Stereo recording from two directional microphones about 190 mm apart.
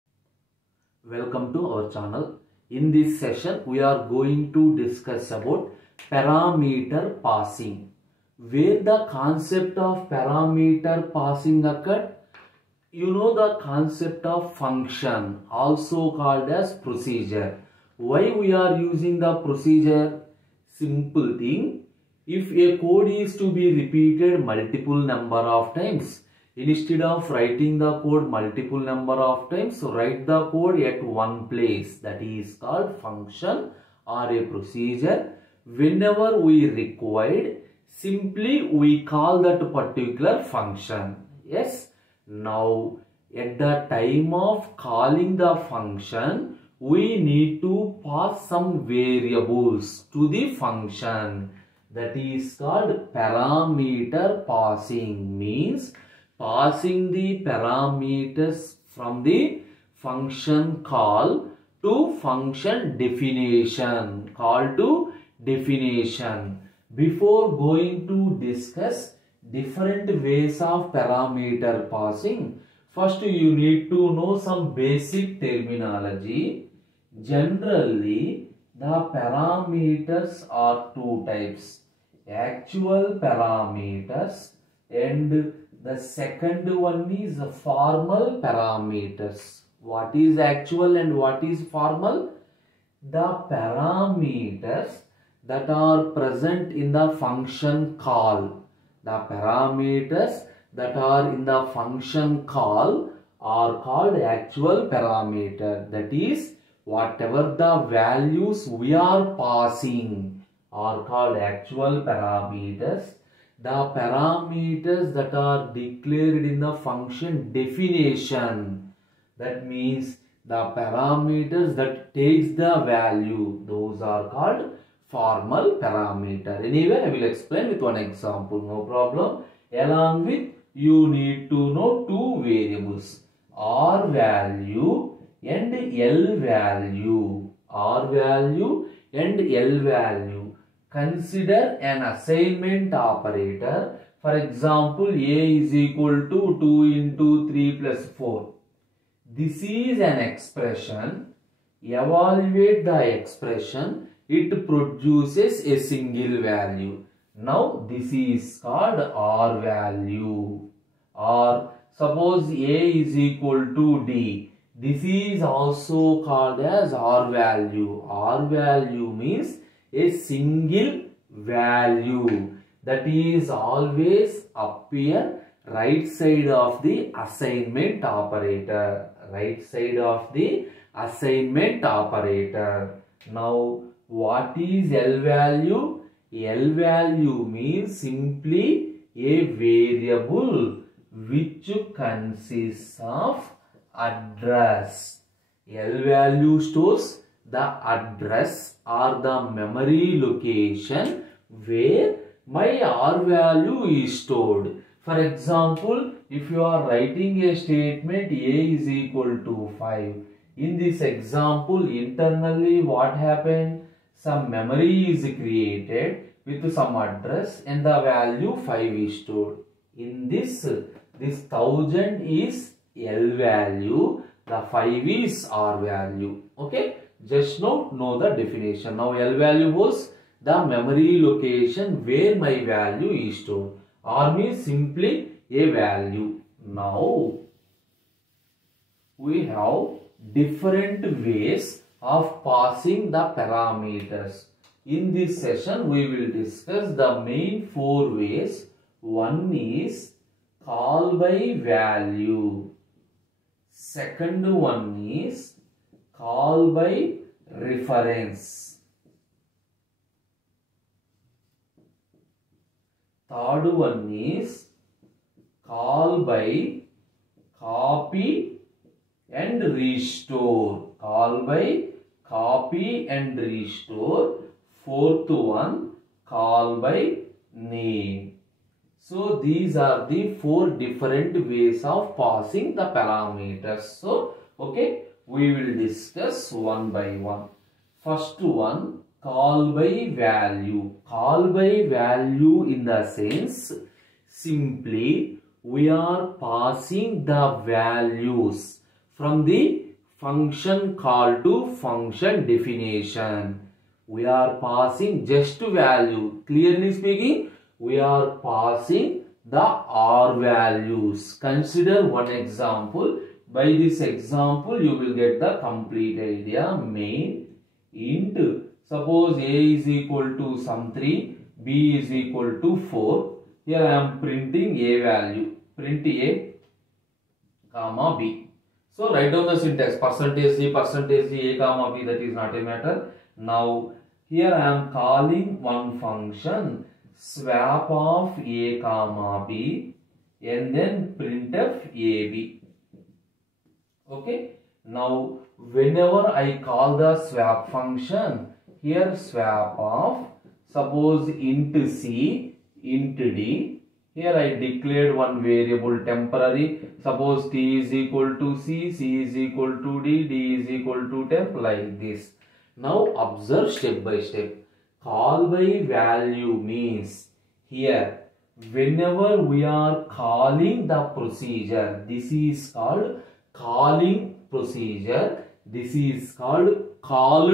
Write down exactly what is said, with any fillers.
Welcome to our channel. In this session, we are going to discuss about parameter passing. Where the concept of parameter passing occurred? You know the concept of function, also called as procedure. Why we are using the procedure? Simple thing. If a code is to be repeated multiple number of times, instead of writing the code multiple number of times, so write the code at one place. That is called function or a procedure. Whenever we required, simply we call that particular function. Yes. Now, at the time of calling the function, we need to pass some variables to the function. That is called parameter passing. Means passing the parameters from the function call to function definition. Call to definition. Before going to discuss different ways of parameter passing, first you need to know some basic terminology. Generally, the parameters are two types. Actual parameters and the second one is formal parameters. What is actual and what is formal? The parameters that are present in the function call. The parameters that are in the function call are called actual parameter. That is, whatever the values we are passing are called actual parameters. The parameters that are declared in the function definition, that means the parameters that takes the value, those are called formal parameter. Anyway, I will explain with one example, no problem. Along with, you need to know two variables, R value and L value. R value and L value. Consider an assignment operator. For example, A is equal to two into three plus four. This is an expression. Evaluate the expression. It produces a single value. Now, this is called R value. Or suppose A is equal to D. This is also called as R value. R value means a single value that is always appear right side of the assignment operator. Right side of the assignment operator. Now, what is L value? L value means simply a variable which consists of address. L value stores the address or the memory location where my R value is stored. For example, if you are writing a statement A is equal to five. In this example, internally what happened? Some memory is created with some address and the value five is stored. In this, this thousand is L value, the five is R value. Okay, just now know the definition. Now L value was the memory location where my value is stored. R means simply a value. Now we have different ways of passing the parameters. In this session we will discuss the main four ways. One is call by value. Second one is call by reference. Third one is call by copy and restore. Call by copy and restore. Fourth one, call by name. So these are the four different ways of passing the parameters. So okay, we will discuss one by one. First one, call by value. Call by value in the sense, simply we are passing the values from the function call to function definition. We are passing just value. Clearly speaking, we are passing the R values. Consider one example. By this example, you will get the complete idea. Main int. Suppose A is equal to some three, B is equal to four. Here I am printing A value. Print A, comma B. So write down the syntax. Percentage C, percentage C, A, comma B. That is not a matter. Now here I am calling one function. Swap of A, comma B. And then printf A B. Okay. Now whenever I call the swap function, here swap of, suppose int C, int D. Here I declared one variable temporary. Suppose T is equal to C, C is equal to D, D is equal to temp, like this. Now observe step by step. Call by value means here whenever we are calling the procedure, this is called calling procedure. This is called call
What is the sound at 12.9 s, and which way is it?
Speech, 10° left (ahead or behind).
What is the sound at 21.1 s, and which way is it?
Speech, 10° left (ahead or behind).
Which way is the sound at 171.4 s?
20° left (ahead or behind).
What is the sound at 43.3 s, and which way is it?
Speech, 10° left (ahead or behind).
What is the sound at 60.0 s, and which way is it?
Speech, 5° left (ahead or behind).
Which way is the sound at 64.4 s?
10° left (ahead or behind).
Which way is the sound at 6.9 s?
15° left (ahead or behind).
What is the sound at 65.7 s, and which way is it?
Speech, 5° left (ahead or behind).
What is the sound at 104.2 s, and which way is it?
Speech, 15° left (ahead or behind).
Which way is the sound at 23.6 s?
10° left (ahead or behind).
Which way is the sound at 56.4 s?
5° left (ahead or behind).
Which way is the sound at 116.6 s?
15° left (ahead or behind).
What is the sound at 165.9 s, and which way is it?
Speech, 20° left (ahead or behind).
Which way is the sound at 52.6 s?
20° left (ahead or behind).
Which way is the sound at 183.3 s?
15° left (ahead or behind).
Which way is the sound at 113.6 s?
15° left (ahead or behind).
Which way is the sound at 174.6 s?
15° left (ahead or behind).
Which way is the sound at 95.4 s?
20° left (ahead or behind).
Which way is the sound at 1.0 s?
10° left (ahead or behind).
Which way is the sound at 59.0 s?
5° left (ahead or behind).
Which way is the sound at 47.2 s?
10° left (ahead or behind).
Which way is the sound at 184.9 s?
15° left (ahead or behind).